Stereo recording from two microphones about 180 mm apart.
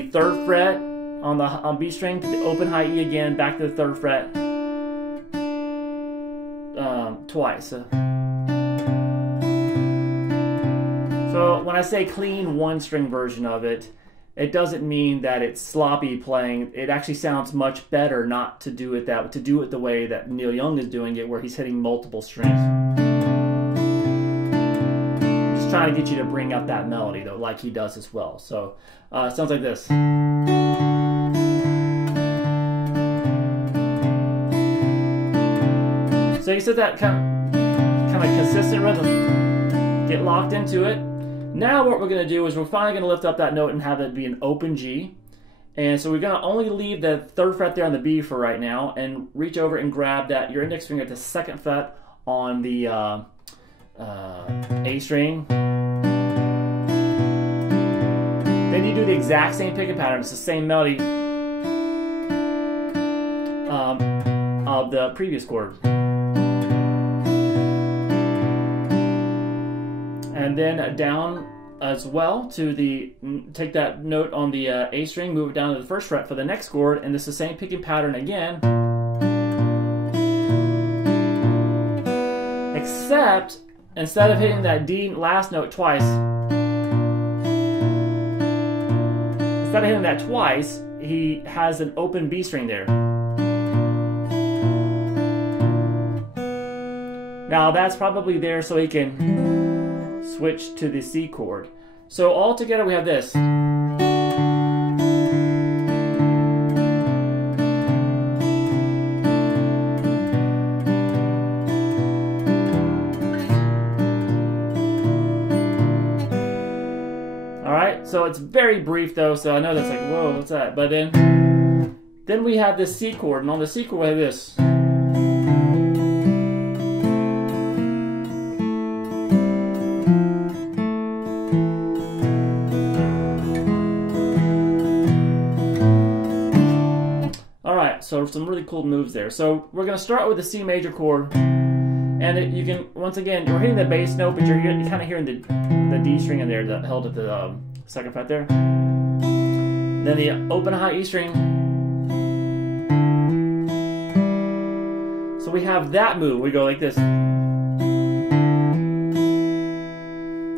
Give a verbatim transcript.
third fret on the on B string to the open high E again, back to the third fret um, twice. So, so when I say clean one string version of it, it doesn't mean that it's sloppy playing. It actually sounds much better not to do it that to do it the way that Neil Young is doing it, where he's hitting multiple strings. Just trying to get you to bring out that melody though, like he does as well. So uh, it sounds like this. So you set that kind of, kind of consistent rhythm. Get locked into it. Now what we're going to do is we're finally going to lift up that note and have it be an open G. And so we're going to only leave the third fret there on the B for right now and reach over and grab that your index finger at the second fret on the uh, uh, A string. Then you do the exact same picking pattern. It's the same melody um, of the previous chord. And then down as well to the, take that note on the uh, A string, move it down to the first fret for the next chord, and it's the same picking pattern again. Except, instead of hitting that D last note twice, instead of hitting that twice, he has an open B string there. Now that's probably there so he can switch to the C chord. So all together we have this. Alright, so it's very brief though, so I know that's like, whoa, what's that? But then, then we have this C chord, and on the C chord we have this. So some really cool moves there. So we're going to start with the C major chord, and it, you can once again you're hitting the bass note, but you're, you're kind of hearing the the D string in there that held at the um, second fret there. Then the open high E string. So we have that move. We go like this.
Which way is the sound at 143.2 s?
15° right (ahead or behind).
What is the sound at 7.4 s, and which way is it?
Speech, 20° right (ahead or behind).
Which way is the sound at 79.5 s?
15° left (ahead or behind).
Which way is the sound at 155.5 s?
25° right (ahead or behind).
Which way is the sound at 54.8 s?
15° right (ahead or behind).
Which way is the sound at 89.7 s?
10° right (ahead or behind).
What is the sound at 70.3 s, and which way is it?
Speech, 15° right (ahead or behind).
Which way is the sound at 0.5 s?
15° right (ahead or behind).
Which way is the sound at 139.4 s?
20° right (ahead or behind).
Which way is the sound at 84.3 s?
20° right (ahead or behind).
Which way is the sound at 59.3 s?
20° right (ahead or behind).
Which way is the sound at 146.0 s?
10° right (ahead or behind).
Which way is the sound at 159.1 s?
15° left (ahead or behind).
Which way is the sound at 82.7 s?
20° right (ahead or behind).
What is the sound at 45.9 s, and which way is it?
Speech, 25° right (ahead or behind).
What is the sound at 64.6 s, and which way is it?
Speech, 15° right (ahead or behind).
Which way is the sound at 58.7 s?
15° right (ahead or behind).